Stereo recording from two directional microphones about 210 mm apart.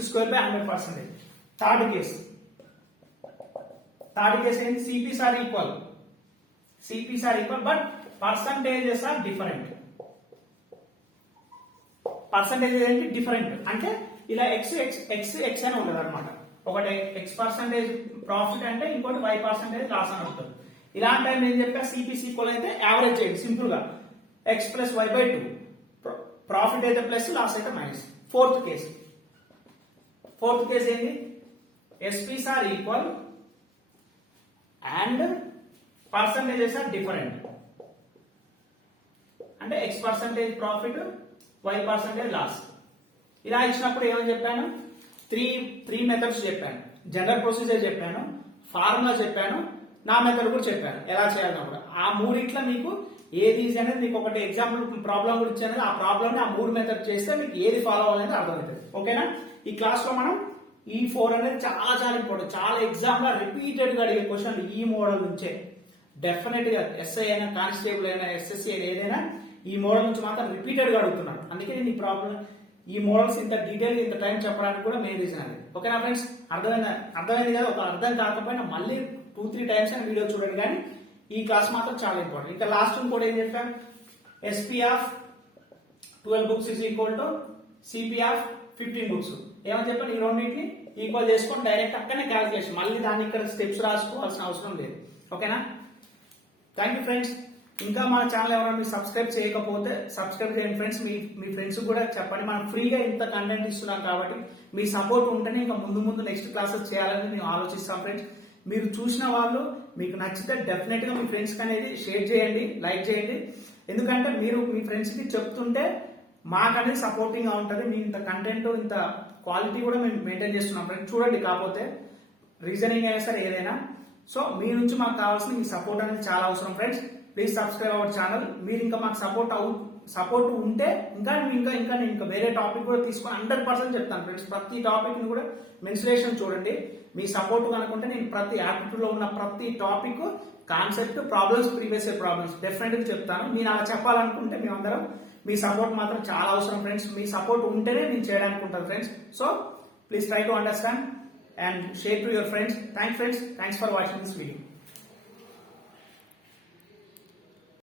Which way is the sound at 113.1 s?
15° left (ahead or behind).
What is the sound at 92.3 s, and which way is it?
Speech, 30° left (ahead or behind).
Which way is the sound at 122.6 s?
15° left (ahead or behind).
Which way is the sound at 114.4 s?
15° left (ahead or behind).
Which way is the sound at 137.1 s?
20° left (ahead or behind).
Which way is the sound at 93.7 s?
15° left (ahead or behind).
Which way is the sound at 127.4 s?
15° left (ahead or behind).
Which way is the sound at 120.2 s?
15° left (ahead or behind).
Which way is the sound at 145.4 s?
15° left (ahead or behind).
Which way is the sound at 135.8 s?
20° left (ahead or behind).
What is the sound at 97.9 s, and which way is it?
A man's voice, 15° left (ahead or behind).